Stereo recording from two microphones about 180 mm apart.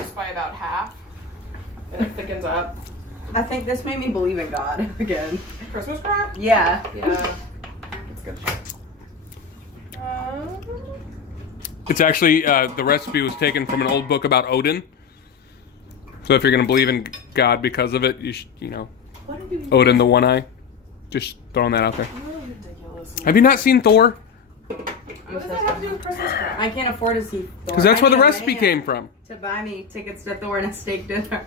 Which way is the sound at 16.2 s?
65° left (ahead or behind).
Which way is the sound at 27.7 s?
60° left (ahead or behind).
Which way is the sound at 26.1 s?
60° left (ahead or behind).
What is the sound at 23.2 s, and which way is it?
Cutlery, 50° left (ahead or behind).